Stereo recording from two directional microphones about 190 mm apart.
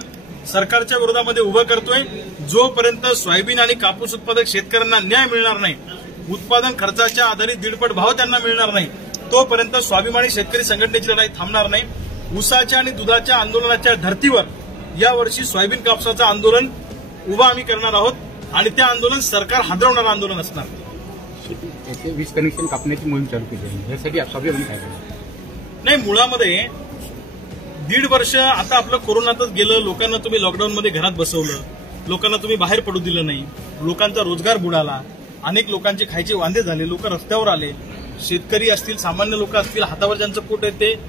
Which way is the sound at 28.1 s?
20° left (ahead or behind).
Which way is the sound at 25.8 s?
25° left (ahead or behind).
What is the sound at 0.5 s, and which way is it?
A man's voice, 20° left (ahead or behind).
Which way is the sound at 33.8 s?
20° left (ahead or behind).